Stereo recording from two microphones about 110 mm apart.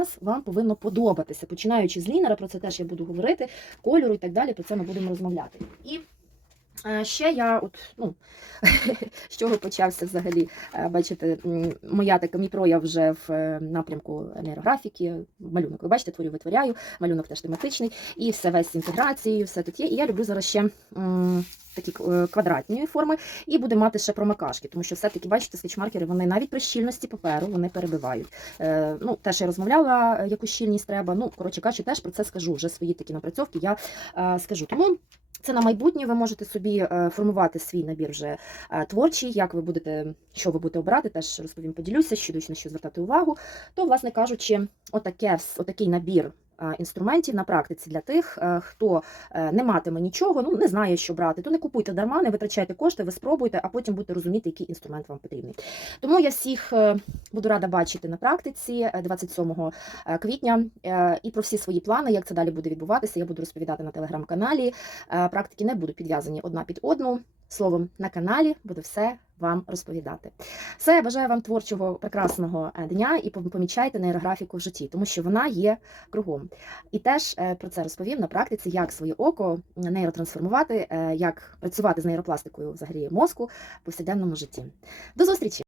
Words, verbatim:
вам повинно подобатися. Починаючи з лінера, про це теж я буду говорити, кольору і так далі, про це ми будемо розмовляти. І ще я, от, ну, з чого почався взагалі, бачите, моя така, мій прояв вже в напрямку нейрографіки, малюнок, ви бачите, творю, витворяю, малюнок теж тематичний, і все весь з інтеграцією, все тут є. І я люблю зараз ще м, такі квадратні форми, і буду мати ще промикашки, тому що все-таки, бачите, свічмаркери, вони навіть при щільності паперу, вони перебивають. Е, ну, теж я розмовляла, яку щільність треба, ну, коротше кажучи, теж про це скажу, вже свої такі напрацьовки я е, скажу. Тому це на майбутнє, ви можете собі формувати свій набір вже творчий, як ви будете, що ви будете обирати, теж розповім, поділюся, що на що звертати увагу. То, власне кажучи, отаке, отакий набір інструментів на практиці для тих, хто не матиме нічого, ну не знає, що брати, то не купуйте дарма, не витрачайте кошти, ви спробуйте, а потім будете розуміти, який інструмент вам потрібний. Тому я всіх буду рада бачити на практиці двадцять сьомого квітня, і про всі свої плани, як це далі буде відбуватися, я буду розповідати на телеграм-каналі. Практики не будуть підв'язані одна під одну. Словом, на каналі буду все вам розповідати. Все, я бажаю вам творчого, прекрасного дня і помічайте нейрографіку в житті, тому що вона є кругом. І теж про це розповім на практиці, як своє око нейротрансформувати, як працювати з нейропластикою взагалі мозку в повсякденному житті. До зустрічі!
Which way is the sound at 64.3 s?
35° right (ahead or behind).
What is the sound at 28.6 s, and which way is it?
Speech, 30° right (ahead or behind).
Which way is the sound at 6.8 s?
5° right (ahead or behind).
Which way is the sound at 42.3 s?
35° right (ahead or behind).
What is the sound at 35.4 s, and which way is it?
A woman's voice, 50° right (ahead or behind).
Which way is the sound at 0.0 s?
40° right (ahead or behind).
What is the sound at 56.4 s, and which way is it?
Speech, 50° right (ahead or behind).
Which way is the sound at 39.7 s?
45° right (ahead or behind).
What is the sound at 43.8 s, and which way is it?
Speech, 50° right (ahead or behind).